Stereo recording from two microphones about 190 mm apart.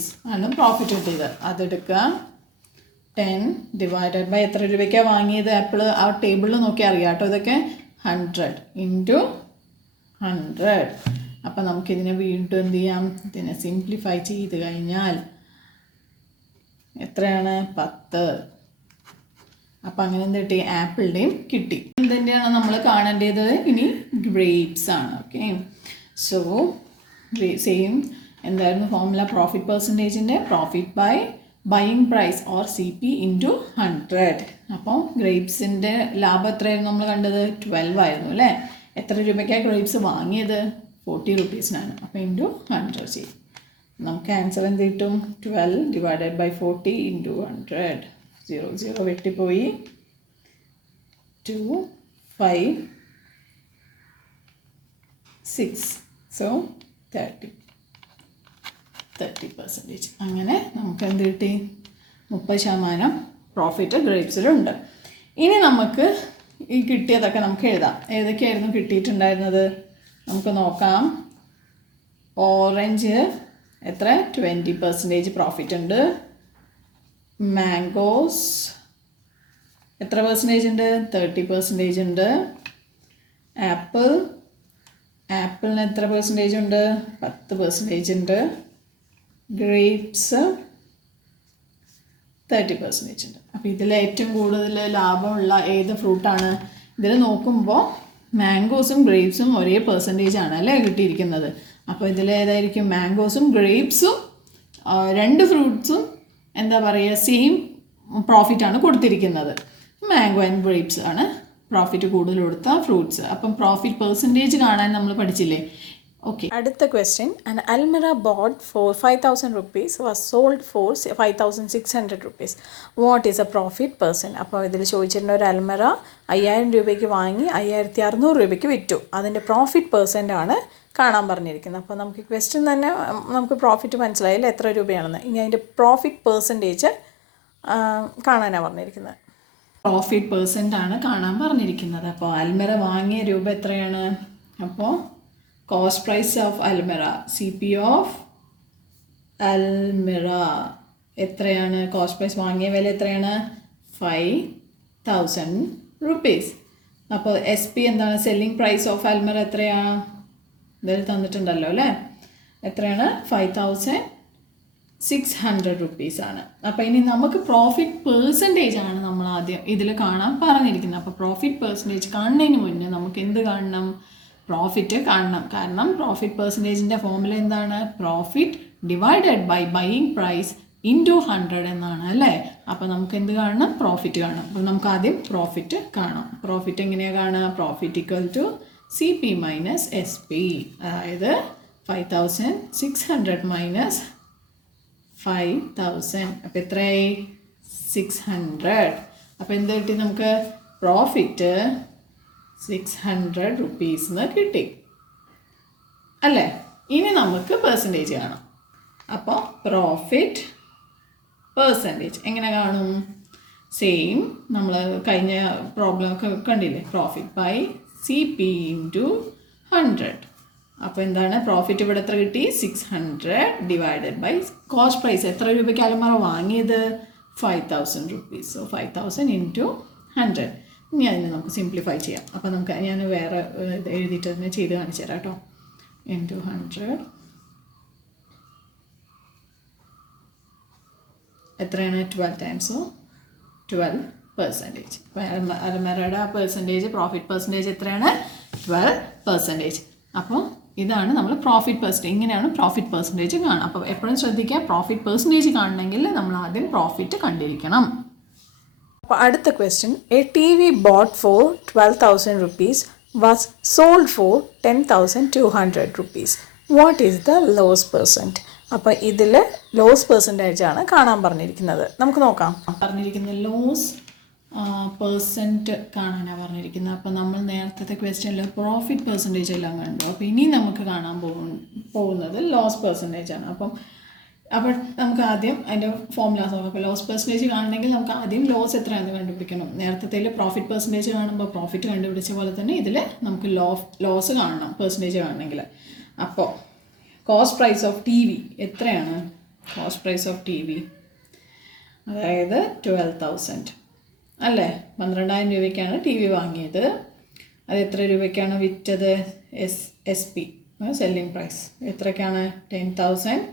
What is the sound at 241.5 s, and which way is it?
A woman's voice, 40° left (ahead or behind).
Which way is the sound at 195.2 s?
40° left (ahead or behind).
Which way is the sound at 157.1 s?
45° left (ahead or behind).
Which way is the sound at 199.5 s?
35° left (ahead or behind).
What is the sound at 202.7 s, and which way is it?
Speech, 40° left (ahead or behind).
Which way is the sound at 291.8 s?
40° left (ahead or behind).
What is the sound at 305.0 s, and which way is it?
A woman's voice, 45° left (ahead or behind).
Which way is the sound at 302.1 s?
45° left (ahead or behind).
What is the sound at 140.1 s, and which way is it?
A woman's voice, 35° left (ahead or behind).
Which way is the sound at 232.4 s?
40° left (ahead or behind).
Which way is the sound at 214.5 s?
40° left (ahead or behind).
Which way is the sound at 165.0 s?
40° left (ahead or behind).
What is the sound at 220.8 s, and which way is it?
Speech, 40° left (ahead or behind).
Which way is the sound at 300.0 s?
45° left (ahead or behind).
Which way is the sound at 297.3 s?
50° left (ahead or behind).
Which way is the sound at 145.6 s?
40° left (ahead or behind).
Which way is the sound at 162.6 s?
50° left (ahead or behind).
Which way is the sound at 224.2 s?
35° left (ahead or behind).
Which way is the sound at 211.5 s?
40° left (ahead or behind).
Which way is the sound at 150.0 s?
45° left (ahead or behind).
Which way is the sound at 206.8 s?
40° left (ahead or behind).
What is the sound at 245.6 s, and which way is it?
A woman's voice, 35° left (ahead or behind).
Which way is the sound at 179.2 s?
35° left (ahead or behind).